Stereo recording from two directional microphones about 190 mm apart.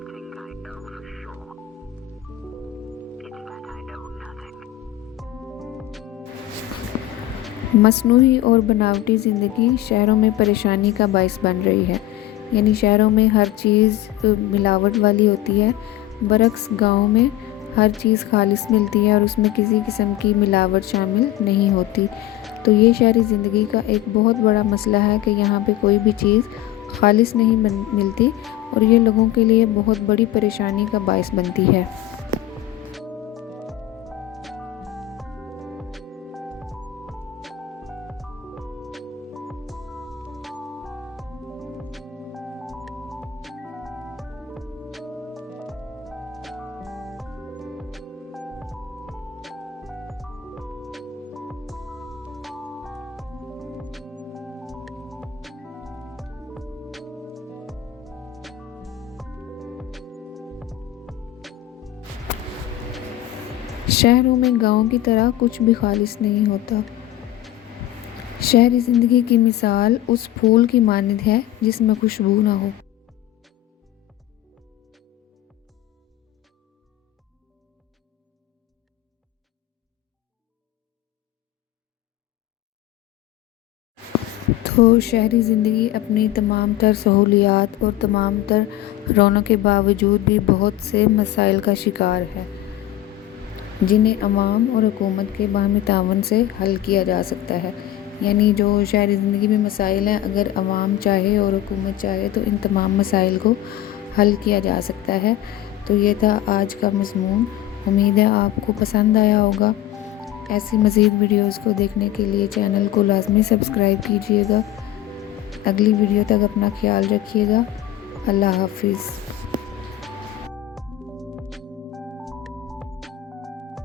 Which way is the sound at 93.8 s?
55° left (ahead or behind).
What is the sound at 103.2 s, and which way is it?
Speech, 50° left (ahead or behind).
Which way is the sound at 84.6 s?
60° left (ahead or behind).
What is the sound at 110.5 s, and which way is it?
A woman's voice, 50° left (ahead or behind).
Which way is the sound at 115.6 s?
50° left (ahead or behind).